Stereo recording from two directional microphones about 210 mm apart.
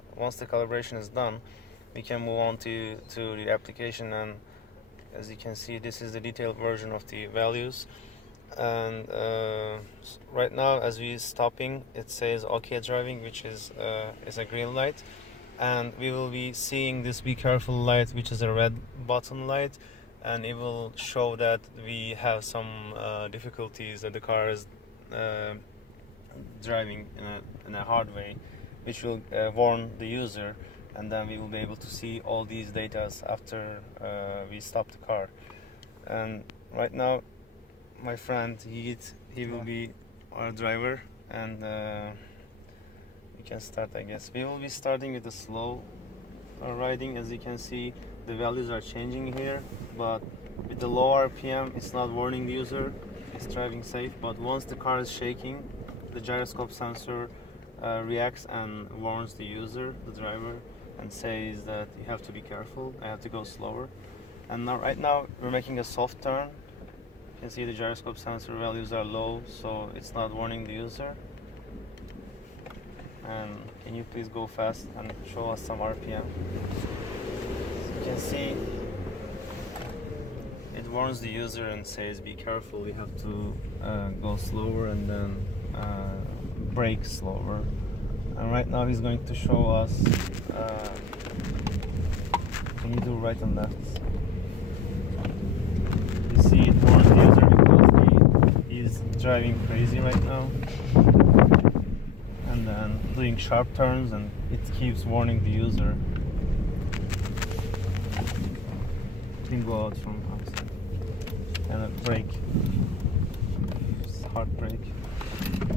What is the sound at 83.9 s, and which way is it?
Speech, 30° left (ahead or behind).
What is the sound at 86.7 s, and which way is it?
Speech, 30° left (ahead or behind).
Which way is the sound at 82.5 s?
35° left (ahead or behind).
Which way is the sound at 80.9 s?
45° left (ahead or behind).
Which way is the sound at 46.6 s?
35° left (ahead or behind).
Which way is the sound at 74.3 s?
30° left (ahead or behind).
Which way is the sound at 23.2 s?
35° left (ahead or behind).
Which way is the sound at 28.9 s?
40° left (ahead or behind).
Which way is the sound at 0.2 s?
50° left (ahead or behind).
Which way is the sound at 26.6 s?
45° left (ahead or behind).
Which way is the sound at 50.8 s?
30° left (ahead or behind).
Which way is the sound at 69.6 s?
35° left (ahead or behind).